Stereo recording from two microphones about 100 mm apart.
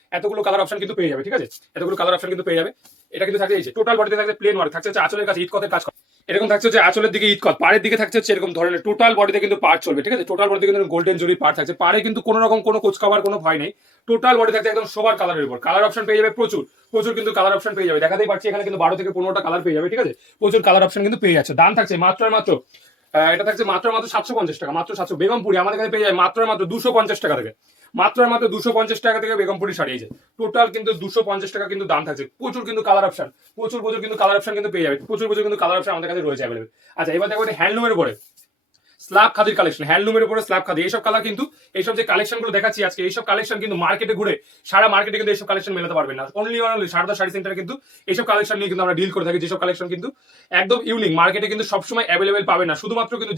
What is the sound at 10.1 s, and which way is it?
Speech, 55° right (ahead or behind).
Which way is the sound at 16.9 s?
25° right (ahead or behind).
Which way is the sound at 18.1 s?
20° right (ahead or behind).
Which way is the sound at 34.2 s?
30° right (ahead or behind).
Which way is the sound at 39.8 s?
20° right (ahead or behind).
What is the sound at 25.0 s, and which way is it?
Speech, 15° right (ahead or behind).